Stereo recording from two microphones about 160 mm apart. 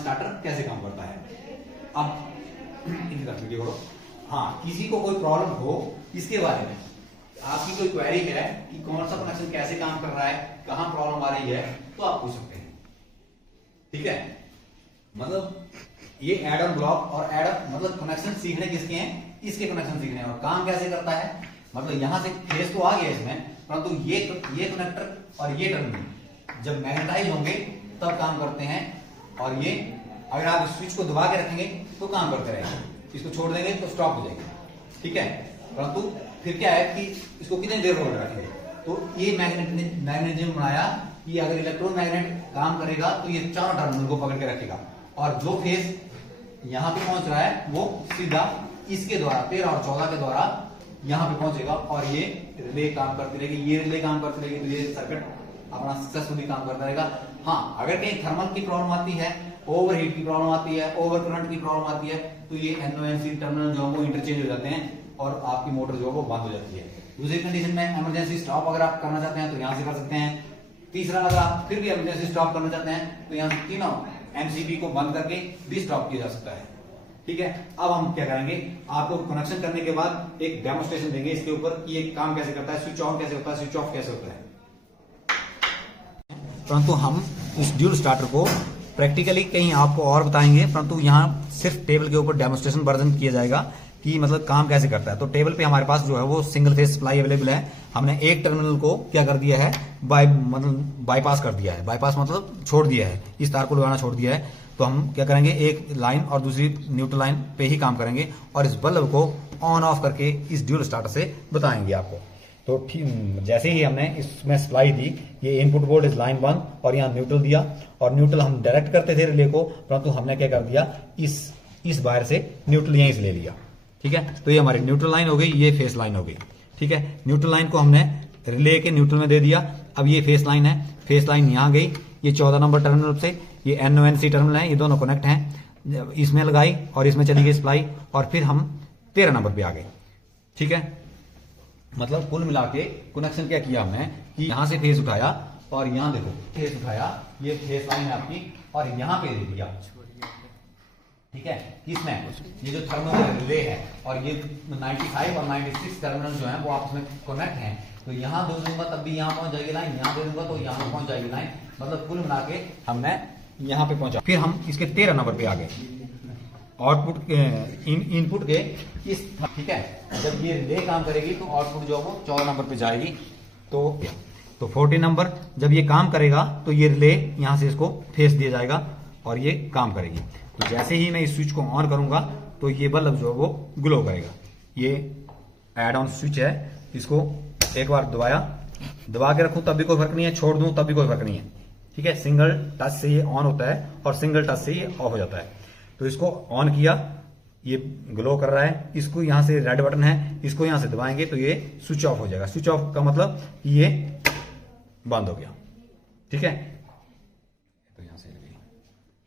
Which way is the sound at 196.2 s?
Centre (ahead or behind).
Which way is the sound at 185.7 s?
10° left (ahead or behind).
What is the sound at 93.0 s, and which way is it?
A man's voice, 15° left (ahead or behind).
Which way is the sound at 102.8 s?
10° left (ahead or behind).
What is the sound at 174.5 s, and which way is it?
A man's voice, 5° left (ahead or behind).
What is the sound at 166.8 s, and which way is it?
A man's voice, 15° left (ahead or behind).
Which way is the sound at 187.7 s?
5° left (ahead or behind).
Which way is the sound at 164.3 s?
15° left (ahead or behind).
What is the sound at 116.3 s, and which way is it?
A man's voice, 10° left (ahead or behind).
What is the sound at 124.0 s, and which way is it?
A man's voice, 35° left (ahead or behind).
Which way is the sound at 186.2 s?
5° left (ahead or behind).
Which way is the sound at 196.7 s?
10° left (ahead or behind).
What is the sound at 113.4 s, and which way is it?
A man's voice, 10° left (ahead or behind).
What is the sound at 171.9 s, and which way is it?
A man's voice, centre (ahead or behind).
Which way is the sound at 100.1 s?
15° left (ahead or behind).